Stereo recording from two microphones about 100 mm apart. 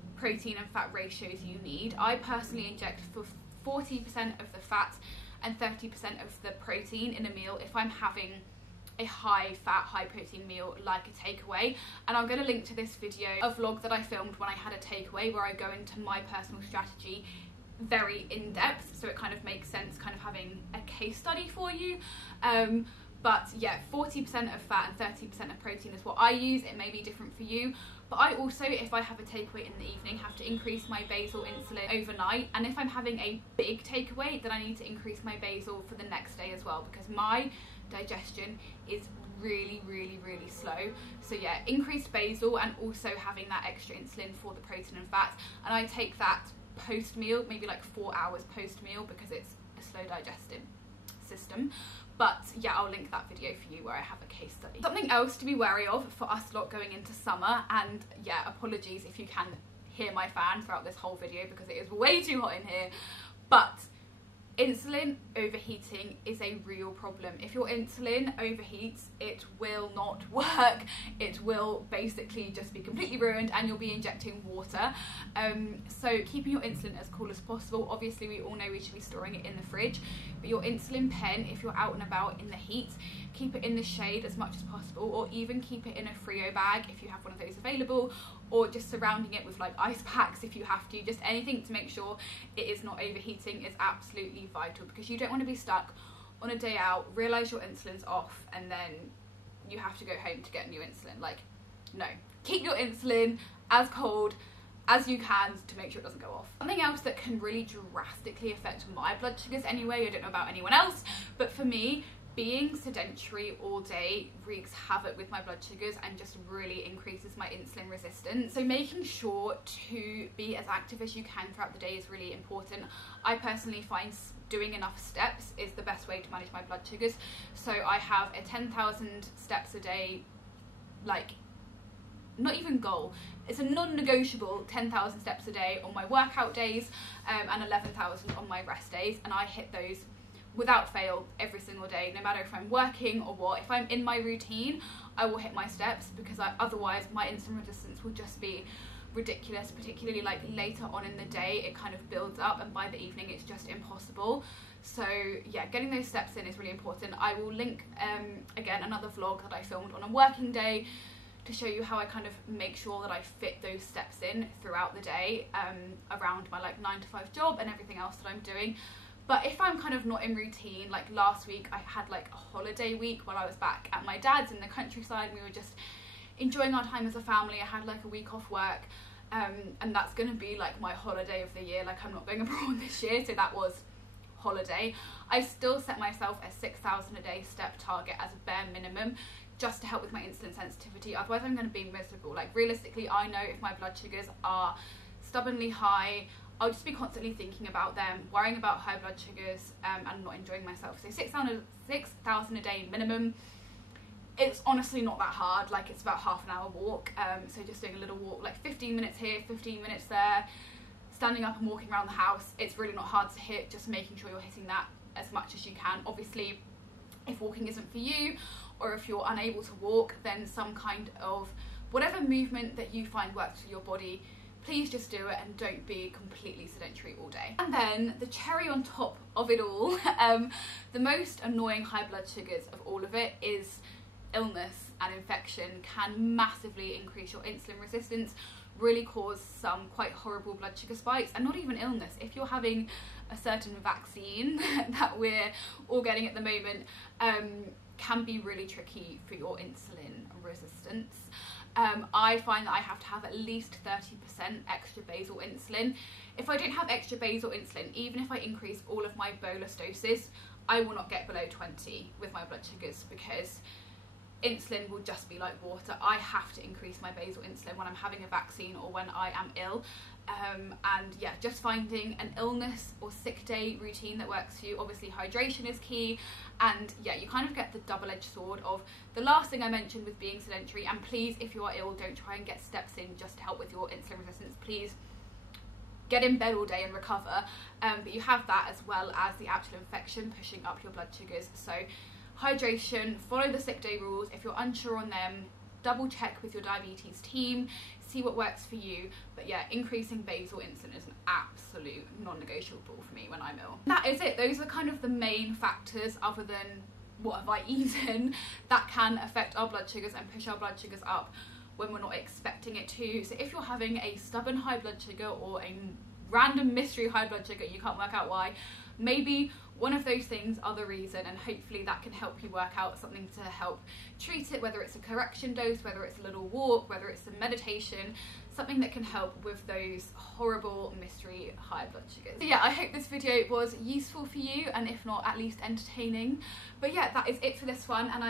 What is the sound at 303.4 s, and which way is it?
A woman's voice, 10° right (ahead or behind).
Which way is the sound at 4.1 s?
15° right (ahead or behind).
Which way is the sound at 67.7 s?
10° right (ahead or behind).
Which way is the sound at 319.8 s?
15° right (ahead or behind).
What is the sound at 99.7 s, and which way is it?
A woman's voice, 10° right (ahead or behind).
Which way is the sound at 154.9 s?
10° right (ahead or behind).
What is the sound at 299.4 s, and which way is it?
A woman's voice, 10° right (ahead or behind).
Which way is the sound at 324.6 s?
10° right (ahead or behind).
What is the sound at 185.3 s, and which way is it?
A woman's voice, 10° right (ahead or behind).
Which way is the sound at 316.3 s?
10° right (ahead or behind).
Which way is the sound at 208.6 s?
10° right (ahead or behind).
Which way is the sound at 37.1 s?
10° right (ahead or behind).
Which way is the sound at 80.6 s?
10° right (ahead or behind).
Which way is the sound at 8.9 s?
10° right (ahead or behind).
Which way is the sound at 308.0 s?
15° right (ahead or behind).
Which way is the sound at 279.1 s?
10° right (ahead or behind).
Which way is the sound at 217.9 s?
15° right (ahead or behind).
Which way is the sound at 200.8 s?
10° right (ahead or behind).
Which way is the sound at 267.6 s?
15° right (ahead or behind).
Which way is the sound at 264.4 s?
15° right (ahead or behind).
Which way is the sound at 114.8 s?
10° right (ahead or behind).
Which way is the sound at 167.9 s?
10° right (ahead or behind).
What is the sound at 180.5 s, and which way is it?
A woman's voice, 10° right (ahead or behind).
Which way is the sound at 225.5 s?
10° right (ahead or behind).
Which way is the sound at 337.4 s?
10° right (ahead or behind).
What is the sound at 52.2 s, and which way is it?
A woman's voice, 15° right (ahead or behind).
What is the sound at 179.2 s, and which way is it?
A woman's voice, 10° right (ahead or behind).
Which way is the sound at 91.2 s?
10° right (ahead or behind).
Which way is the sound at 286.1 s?
10° right (ahead or behind).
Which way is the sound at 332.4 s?
10° right (ahead or behind).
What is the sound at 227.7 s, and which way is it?
A woman's voice, 15° right (ahead or behind).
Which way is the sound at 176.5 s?
10° right (ahead or behind).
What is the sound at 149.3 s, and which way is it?
A woman's voice, 10° right (ahead or behind).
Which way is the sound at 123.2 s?
10° right (ahead or behind).